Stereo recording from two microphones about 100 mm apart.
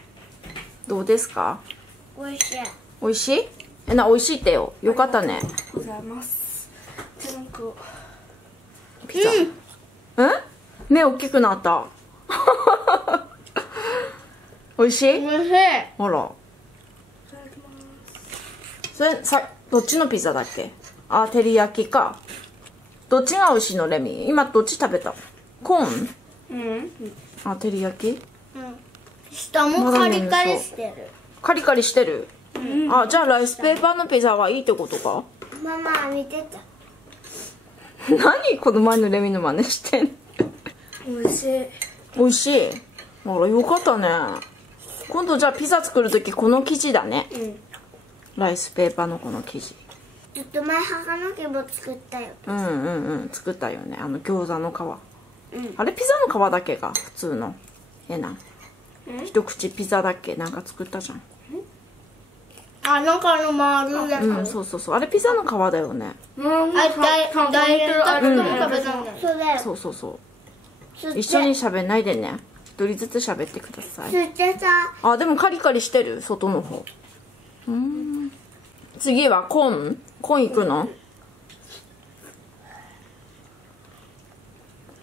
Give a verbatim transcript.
どうですか？おいしい。おいしい？え、な、おいしいってよ。よかったね。ありがとうございます。なんかピザ。うん？目大きくなった。おいしい？おいしい。ほら。それさ、どっちのピザだっけ？あ、照り焼きか。どっちが美味しいのレミ？今どっち食べた？コーン？うん。あ、照り焼き？うん。下もカリカリしてる。カリカリしてる？うん。あ、じゃあライスペーパーのピザはいいってことか？ママ見てた。何この前のレミの真似してんの？美味しい。美味しい。あら、よかったね。今度じゃあピザ作るときこの生地だね。うん。ライスペーパーのこの生地。ずっと前母の毛も作ったよ。うんうんうん、作ったよね。あの餃子の皮。うん、あれピザの皮だけが普通の。えな。一口ピザだけなんか作ったじゃん。あ、中の丸いやつ。うん、そうそうそう。あれピザの皮だよね。うん。あ、ダイエットあるかも食べたんだよ。そうだよ。そうそうそう。一緒に喋んないでね。一人ずつ喋ってください。あ、でもカリカリしてる外の方。うん。次はコーン？コーンいくの？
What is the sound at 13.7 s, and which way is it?
Gasp, 40° left (ahead or behind).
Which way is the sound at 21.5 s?
10° left (ahead or behind).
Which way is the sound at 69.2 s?
20° right (ahead or behind).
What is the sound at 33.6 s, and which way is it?
A woman's voice, 50° left (ahead or behind).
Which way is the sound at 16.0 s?
15° left (ahead or behind).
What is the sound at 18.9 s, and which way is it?
Speech, 30° left (ahead or behind).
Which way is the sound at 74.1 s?
25° right (ahead or behind).